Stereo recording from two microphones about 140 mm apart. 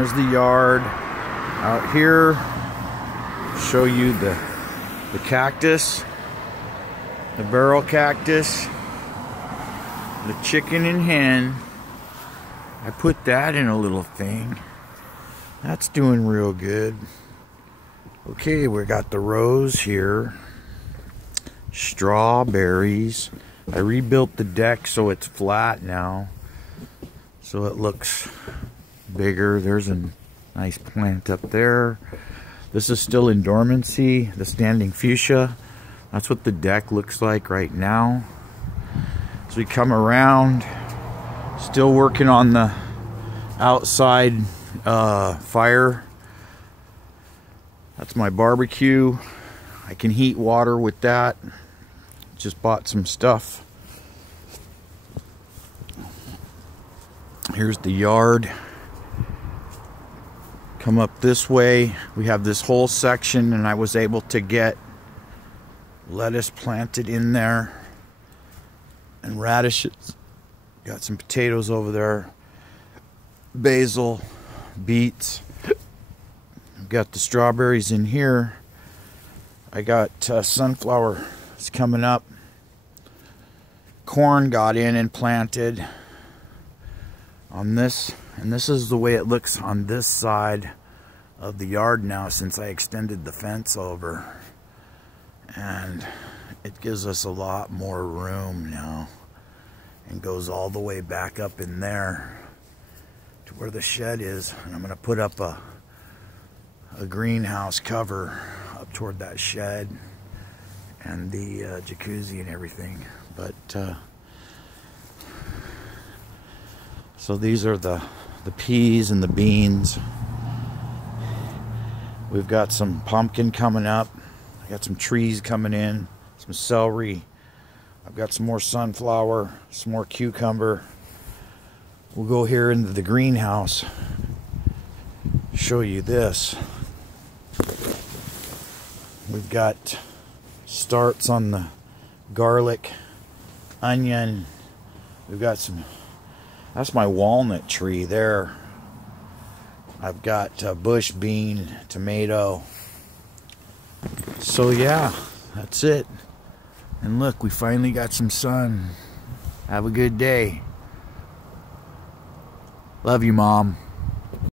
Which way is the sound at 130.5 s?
20° right (ahead or behind).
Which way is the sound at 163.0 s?
25° left (ahead or behind).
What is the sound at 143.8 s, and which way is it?
Speech, 5° right (ahead or behind).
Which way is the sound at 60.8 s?
Centre (ahead or behind).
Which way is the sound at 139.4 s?
15° right (ahead or behind).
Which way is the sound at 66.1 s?
5° left (ahead or behind).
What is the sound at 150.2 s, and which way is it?
Speech, 5° right (ahead or behind).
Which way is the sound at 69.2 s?
10° right (ahead or behind).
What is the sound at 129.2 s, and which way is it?
Speech, 15° right (ahead or behind).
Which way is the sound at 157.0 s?
25° left (ahead or behind).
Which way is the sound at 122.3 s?
10° right (ahead or behind).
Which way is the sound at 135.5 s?
5° right (ahead or behind).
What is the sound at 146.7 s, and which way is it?
Speech, 10° right (ahead or behind).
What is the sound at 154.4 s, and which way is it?
Speech, 15° right (ahead or behind).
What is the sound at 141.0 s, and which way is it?
Speech, 25° right (ahead or behind).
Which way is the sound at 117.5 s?
10° right (ahead or behind).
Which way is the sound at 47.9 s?
Centre (ahead or behind).